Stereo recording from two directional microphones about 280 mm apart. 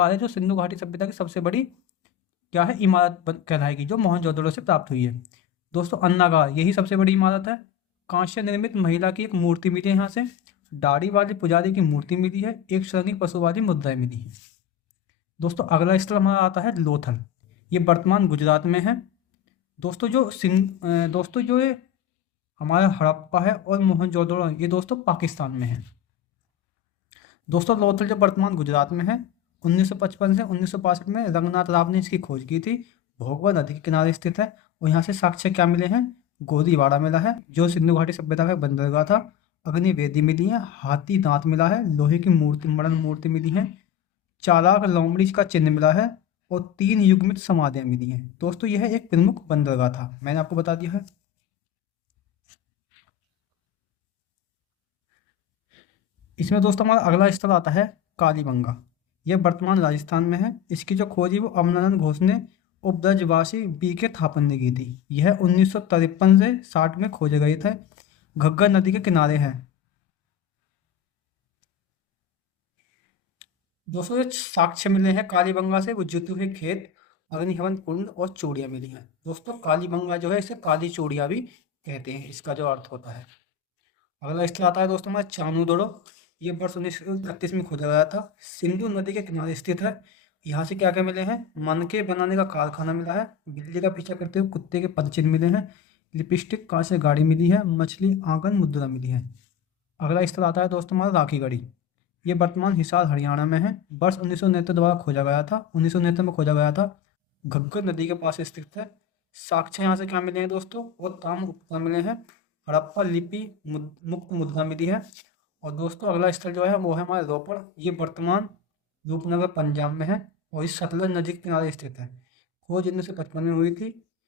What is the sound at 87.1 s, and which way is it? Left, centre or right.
Speech, left.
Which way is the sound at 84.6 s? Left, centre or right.
Left.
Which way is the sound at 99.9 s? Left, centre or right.
Left.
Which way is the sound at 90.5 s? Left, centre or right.
Left.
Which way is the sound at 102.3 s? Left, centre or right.
Left.